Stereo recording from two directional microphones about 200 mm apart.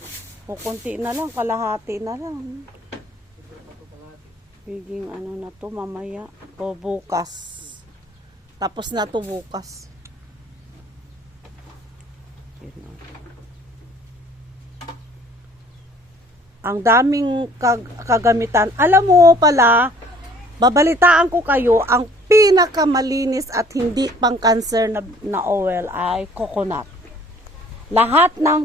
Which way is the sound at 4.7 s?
10° right (ahead or behind).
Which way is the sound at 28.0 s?
10° right (ahead or behind).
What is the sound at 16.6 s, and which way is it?
A woman's voice, 15° right (ahead or behind).